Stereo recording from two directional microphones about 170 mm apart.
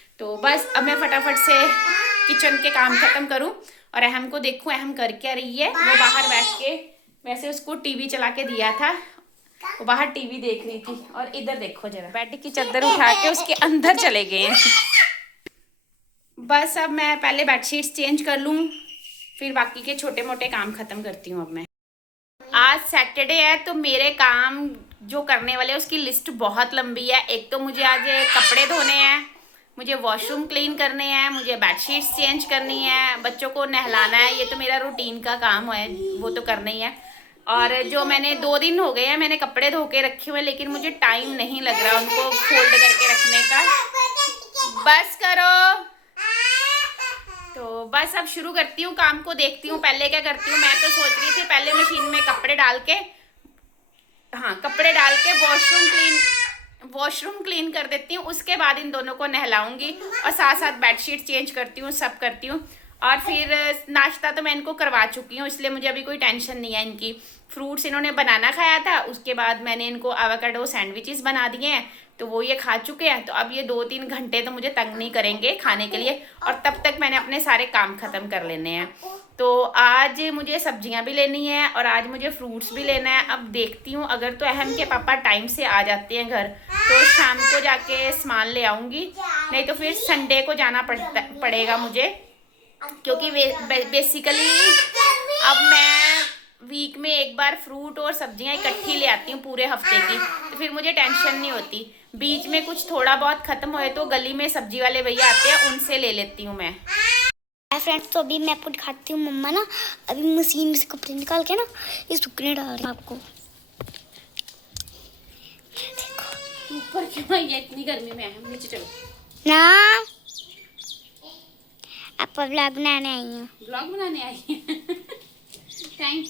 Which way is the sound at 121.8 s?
5° right (ahead or behind).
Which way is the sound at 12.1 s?
Centre (ahead or behind).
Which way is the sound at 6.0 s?
Centre (ahead or behind).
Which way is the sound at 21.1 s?
Centre (ahead or behind).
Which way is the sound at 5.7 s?
20° right (ahead or behind).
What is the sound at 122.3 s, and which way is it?
Speech, 10° right (ahead or behind).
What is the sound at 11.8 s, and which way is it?
Speech, 10° right (ahead or behind).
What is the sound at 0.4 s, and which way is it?
A woman's voice, 5° right (ahead or behind).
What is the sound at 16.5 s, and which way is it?
A woman's voice, centre (ahead or behind).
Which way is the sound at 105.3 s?
5° right (ahead or behind).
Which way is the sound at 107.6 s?
15° right (ahead or behind).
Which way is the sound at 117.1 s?
5° right (ahead or behind).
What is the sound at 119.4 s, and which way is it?
Speech, 25° right (ahead or behind).